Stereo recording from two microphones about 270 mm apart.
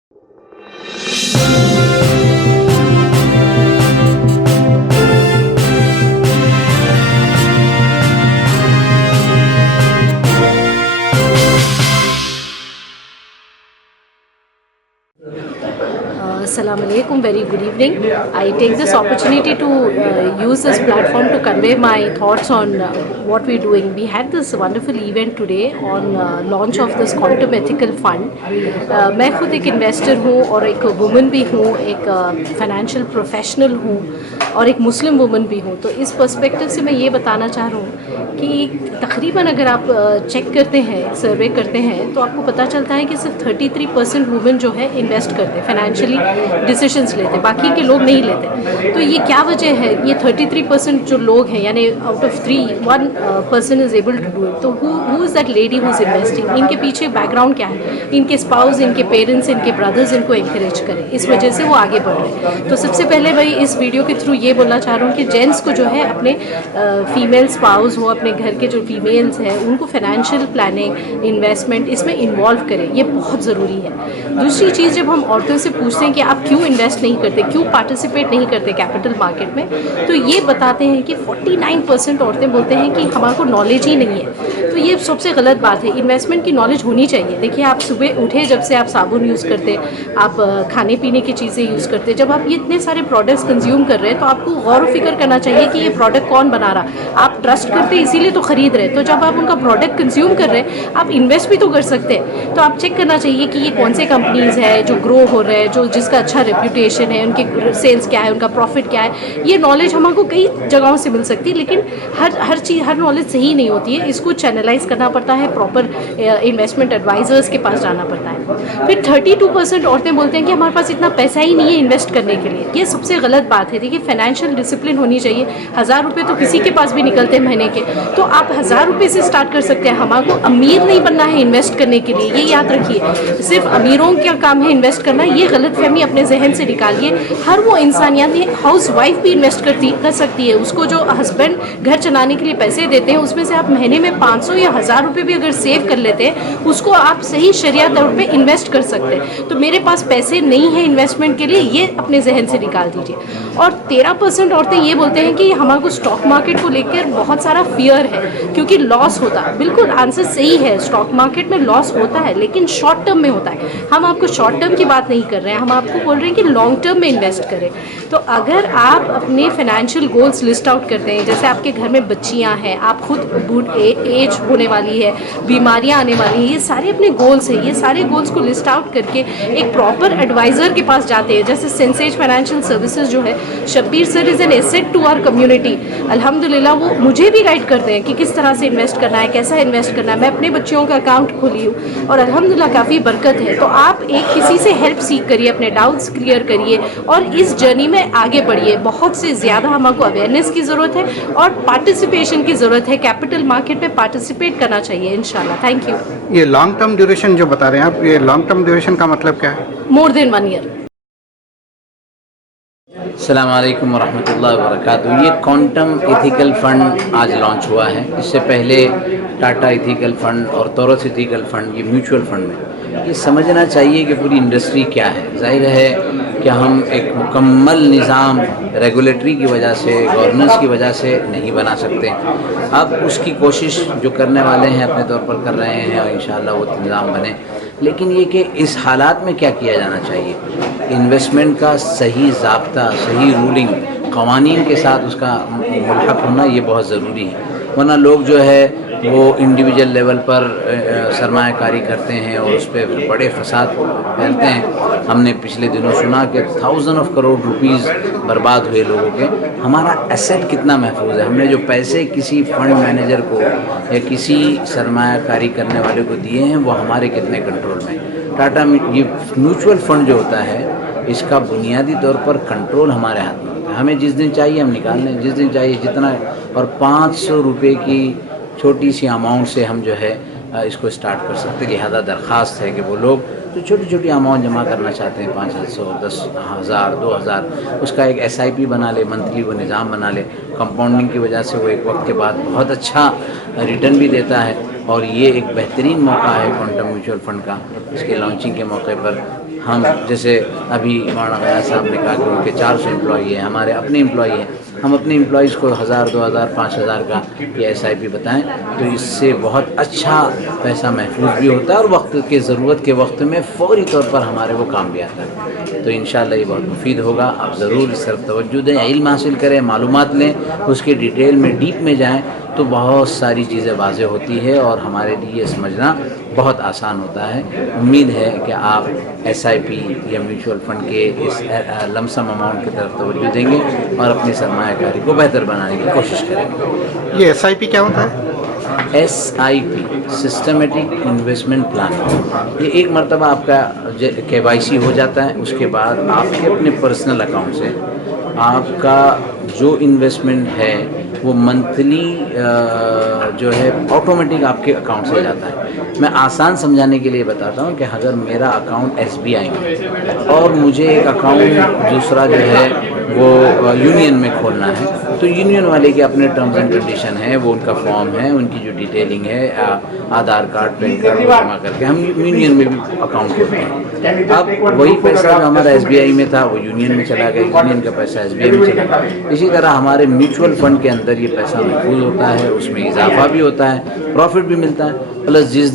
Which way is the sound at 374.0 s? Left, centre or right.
Centre.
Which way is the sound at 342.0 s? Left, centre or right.
Centre.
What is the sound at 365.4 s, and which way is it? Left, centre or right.
A man's voice, centre.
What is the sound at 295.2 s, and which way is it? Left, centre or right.
A man's voice, centre.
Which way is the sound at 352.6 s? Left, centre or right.
Centre.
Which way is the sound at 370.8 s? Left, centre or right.
Centre.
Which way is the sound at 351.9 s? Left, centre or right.
Centre.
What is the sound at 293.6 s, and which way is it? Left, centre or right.
A man's voice, centre.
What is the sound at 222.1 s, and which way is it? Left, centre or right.
A man's voice, centre.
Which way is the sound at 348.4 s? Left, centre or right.
Centre.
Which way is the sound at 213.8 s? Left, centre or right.
Centre.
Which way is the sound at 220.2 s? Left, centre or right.
Centre.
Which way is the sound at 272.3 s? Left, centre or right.
Centre.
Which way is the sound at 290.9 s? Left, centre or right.
Centre.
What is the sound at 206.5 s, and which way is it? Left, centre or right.
A man's voice, centre.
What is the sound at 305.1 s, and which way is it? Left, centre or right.
A man's voice, centre.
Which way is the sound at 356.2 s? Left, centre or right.
Centre.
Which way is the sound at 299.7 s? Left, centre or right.
Centre.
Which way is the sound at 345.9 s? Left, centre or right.
Centre.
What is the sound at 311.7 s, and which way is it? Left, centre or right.
A man's voice, left.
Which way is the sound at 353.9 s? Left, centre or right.
Left.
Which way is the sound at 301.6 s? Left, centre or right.
Centre.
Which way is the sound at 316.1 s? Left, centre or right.
Centre.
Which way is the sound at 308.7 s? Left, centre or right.
Centre.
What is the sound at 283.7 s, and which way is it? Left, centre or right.
A man's voice, centre.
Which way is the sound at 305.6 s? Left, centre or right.
Centre.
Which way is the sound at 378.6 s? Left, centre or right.
Centre.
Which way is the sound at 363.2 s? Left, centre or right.
Left.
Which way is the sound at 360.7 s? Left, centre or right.
Centre.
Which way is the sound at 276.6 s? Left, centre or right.
Left.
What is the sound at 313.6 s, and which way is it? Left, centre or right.
A man's voice, left.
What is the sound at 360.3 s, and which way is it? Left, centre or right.
Speech, left.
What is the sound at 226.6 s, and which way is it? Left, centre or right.
A man's voice, centre.